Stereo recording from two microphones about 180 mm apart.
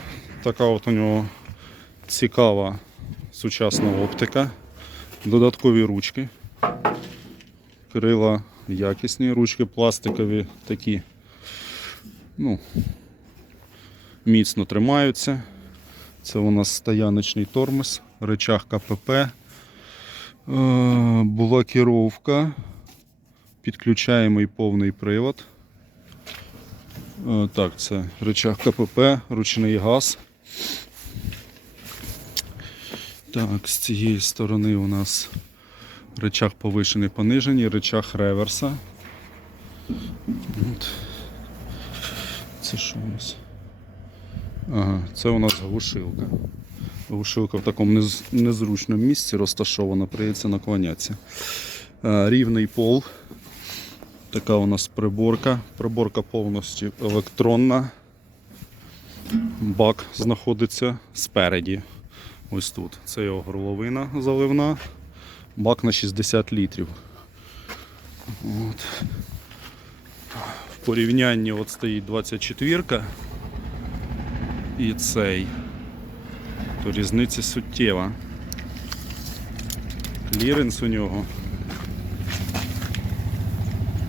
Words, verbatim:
Така от у нього цікава сучасна оптика, додаткові ручки, крила якісні, ручки пластикові такі, ну, міцно тримаються. Це у нас стояночний тормоз, рычаг ка пе пе, блокировка, підключаємий повний привод. Так, це рычаг ка пе пе, ручний газ. Так, з цієї сторони у нас рычаг повишений, понижений, рычаг реверса. От. Це що у нас? Ага, це у нас глушилка. Глушилка в такому незручному місці розташована, прийдеться наклонятися. Рівний пол. Така у нас приборка. Приборка повністю електронна. Бак знаходиться спереді. Ось тут. Це його горловина заливна. Бак на шістдесят літрів. От. В порівнянні от стоїть двадцять четвірка і цей. То різниця суттєва. Кліренс у нього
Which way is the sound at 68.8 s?
25° left (ahead or behind).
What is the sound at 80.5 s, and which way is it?
Speech, 15° left (ahead or behind).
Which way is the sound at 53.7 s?
25° left (ahead or behind).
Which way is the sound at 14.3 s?
15° left (ahead or behind).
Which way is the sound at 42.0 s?
Centre (ahead or behind).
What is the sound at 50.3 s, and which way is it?
Speech, 30° left (ahead or behind).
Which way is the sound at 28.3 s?
15° left (ahead or behind).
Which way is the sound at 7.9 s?
15° left (ahead or behind).